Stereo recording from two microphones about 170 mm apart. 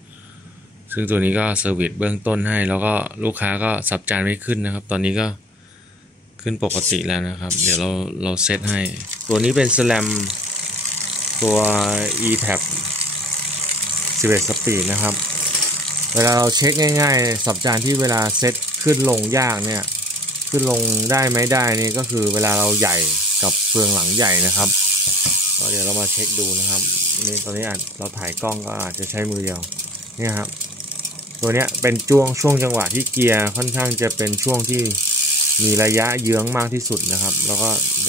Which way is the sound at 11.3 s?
5° right (ahead or behind).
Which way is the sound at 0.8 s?
10° right (ahead or behind).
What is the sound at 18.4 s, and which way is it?
Ratchet, 20° right (ahead or behind).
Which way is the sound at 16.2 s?
20° right (ahead or behind).